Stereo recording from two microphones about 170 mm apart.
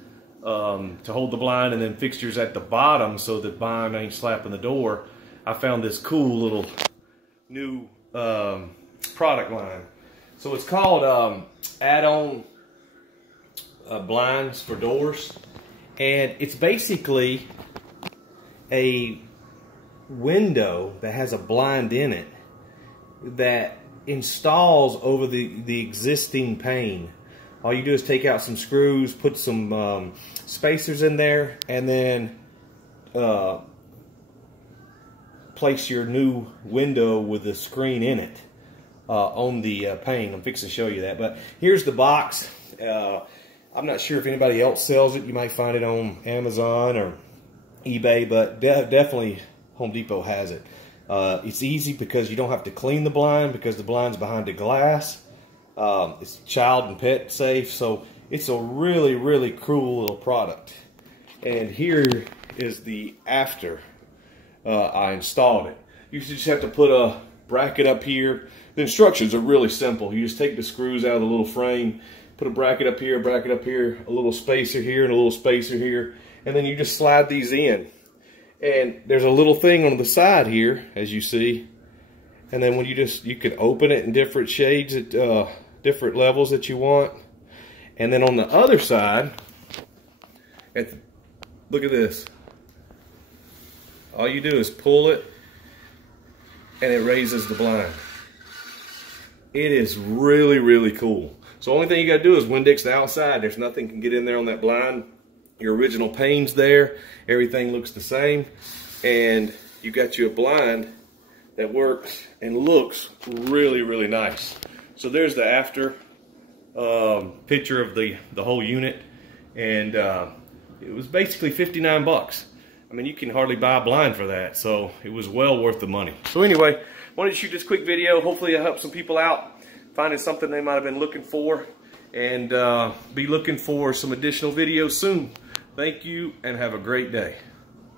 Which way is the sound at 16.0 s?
50° left (ahead or behind).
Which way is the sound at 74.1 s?
50° left (ahead or behind).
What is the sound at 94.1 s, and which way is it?
Speech, 90° right.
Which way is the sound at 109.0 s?
80° right.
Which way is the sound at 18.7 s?
50° left (ahead or behind).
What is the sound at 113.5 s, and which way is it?
Speech, 40° right (ahead or behind).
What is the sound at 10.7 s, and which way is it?
Speech, 20° left (ahead or behind).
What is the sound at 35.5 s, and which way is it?
Speech, 45° left (ahead or behind).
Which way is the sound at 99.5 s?
75° right (ahead or behind).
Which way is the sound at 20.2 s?
55° left (ahead or behind).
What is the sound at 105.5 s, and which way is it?
Speech, 70° right (ahead or behind).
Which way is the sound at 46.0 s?
45° left (ahead or behind).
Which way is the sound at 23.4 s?
55° left (ahead or behind).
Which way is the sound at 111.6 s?
70° right (ahead or behind).